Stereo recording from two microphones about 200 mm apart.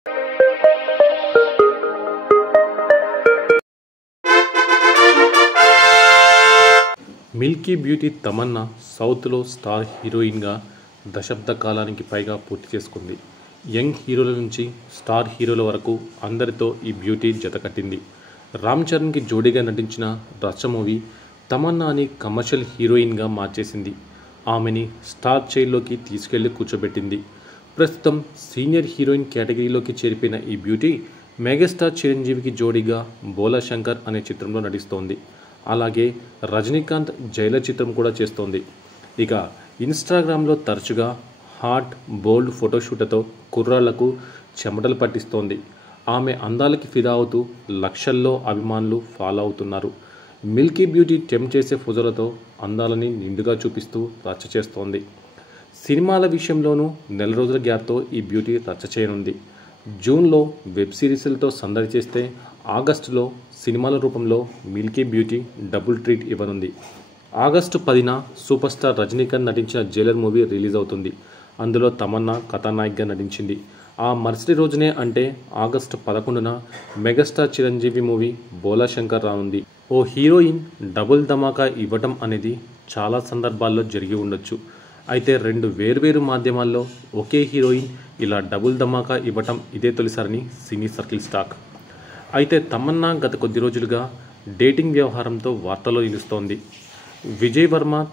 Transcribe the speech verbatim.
Milky beauty Tamannaah సౌత్లో star హీరోయిన్గా దశాబ్ద కాలానికి పైగా పూర్తి చేసుకుంది. యంగ్ హీరోల నుంచి స్టార్ హీరోల వరకు అందరితో ఈ బ్యూటీ జతకట్టింది. రామ్ చరణ్కి జోడీగా నటించిన రచ్చ మూవీ తమన్నాని కమర్షియల్ హీరోయిన్గా మార్చేసింది. ఆమెని స్టార్ చైల్డ్లోకి తీసుకెళ్లి కూర్చోబెట్టింది. ప్రస్తుతం సీనియర్ హీరోయిన్ కేటగిరీలోకి చేరిపోయిన ఈ బ్యూటీ మెగాస్టార్ చిరంజీవికి జోడీగా బోలా శంకర్ అనే చిత్రంలో నటిస్తోంది. అలాగే రజనీకాంత్ జైలర్ చిత్రం కూడా చేస్తోంది. ఇక ఇన్స్టాగ్రామ్లో తరచుగా హాట్ బోల్డ్ ఫోటోషూట్లతో కుర్రాళ్లకు చెమటలు పట్టిస్తోంది. ఆమె అందాలకి ఫిదా అవుతూ లక్షల్లో అభిమానులు ఫాలో అవుతున్నారు. మిల్కీ బ్యూటీ టెంప్ట్ చేసే ఫోజులతో అందాలని నిండుగా చూపిస్తూ రచ్చ చేస్తోంది. సినిమాల విషయంలోనూ నెల రోజుల గ్యాప్తో ఈ బ్యూటీ రచ్చ చేయనుంది. జూన్లో వెబ్ సిరీస్లతో సందడి చేస్తే ఆగస్టులో సినిమాల రూపంలో Milky beauty double treat ఇవ్వనుంది. August పదిన సూపర్ స్టార్ రజనీకాంత్ నటించిన జైలర్ మూవీ రిలీజ్ అవుతుంది. అందులో తమన్నా కథానాయికగా నటించింది. ఆ మరుసటి రోజునే అంటే ఆగస్టు పదకొండున మెగాస్టార్ చిరంజీవి మూవీ బోలా శంకర్ రానుంది. ఓ హీరోయిన్ డబుల్ ధమాకా ఇవ్వటం అనేది చాలా సందర్భాల్లో జరిగి ఉండొచ్చు. అయితే రెండు వేర్వేరు మాధ్యమాల్లో ఒకే హీరోయిన్ ఇలా డబుల్ ధమాకా ఇవ్వటం ఇదే తొలిసారని సినీ సర్కిల్ స్టాక్. అయితే తమన్నా గత కొద్ది రోజులుగా డేటింగ్ వ్యవహారంతో వార్తల్లో నిలుస్తోంది. విజయ్ వర్మ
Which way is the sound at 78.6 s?
20° left (ahead or behind).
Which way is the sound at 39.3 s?
15° left (ahead or behind).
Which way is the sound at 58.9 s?
20° left (ahead or behind).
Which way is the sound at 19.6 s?
15° left (ahead or behind).